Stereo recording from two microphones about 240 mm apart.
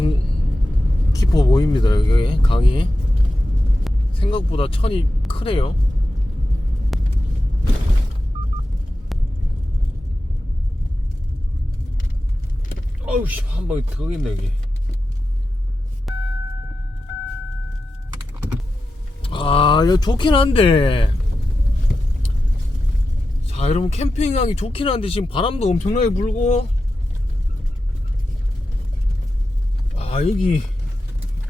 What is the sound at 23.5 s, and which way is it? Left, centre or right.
Speech, left.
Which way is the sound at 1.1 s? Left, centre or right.
Centre.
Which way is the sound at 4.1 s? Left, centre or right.
Left.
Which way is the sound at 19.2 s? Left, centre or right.
Left.